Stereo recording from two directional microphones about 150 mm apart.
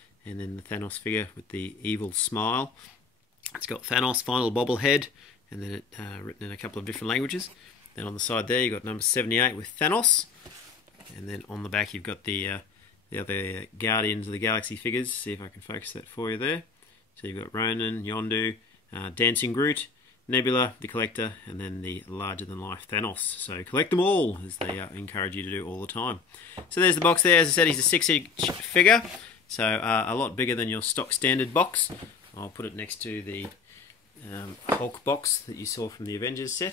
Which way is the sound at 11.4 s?
5° left (ahead or behind).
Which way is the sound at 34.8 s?
15° left (ahead or behind).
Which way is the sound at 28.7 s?
5° left (ahead or behind).